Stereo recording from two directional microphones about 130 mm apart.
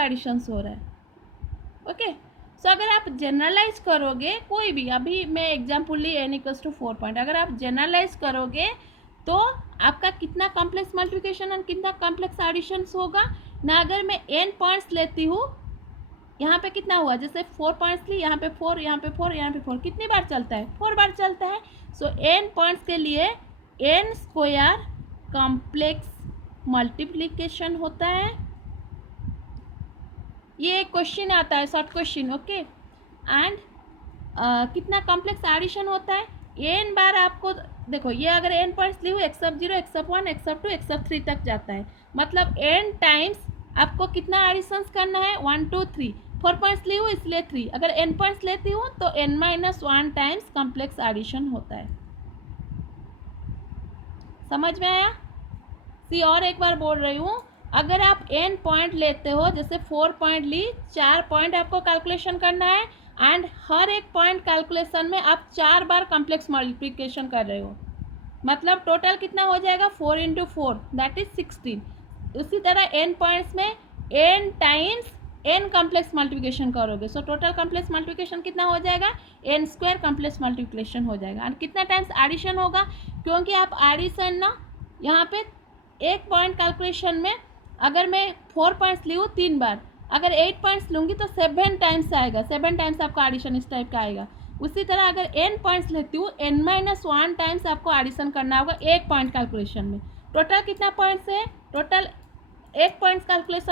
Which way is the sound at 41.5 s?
65° right (ahead or behind).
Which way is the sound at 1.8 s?
65° right (ahead or behind).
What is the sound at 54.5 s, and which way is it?
A woman's voice, 50° right (ahead or behind).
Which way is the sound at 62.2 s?
55° right (ahead or behind).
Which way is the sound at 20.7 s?
55° right (ahead or behind).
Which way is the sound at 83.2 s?
45° right (ahead or behind).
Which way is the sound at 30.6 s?
60° right (ahead or behind).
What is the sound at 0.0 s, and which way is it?
A woman's voice, 60° right (ahead or behind).